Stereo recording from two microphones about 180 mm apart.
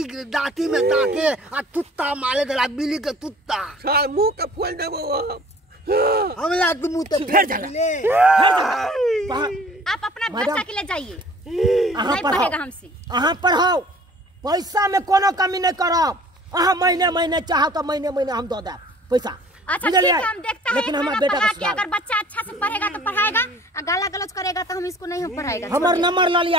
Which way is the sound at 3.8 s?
60° right (ahead or behind).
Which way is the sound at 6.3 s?
5° left (ahead or behind).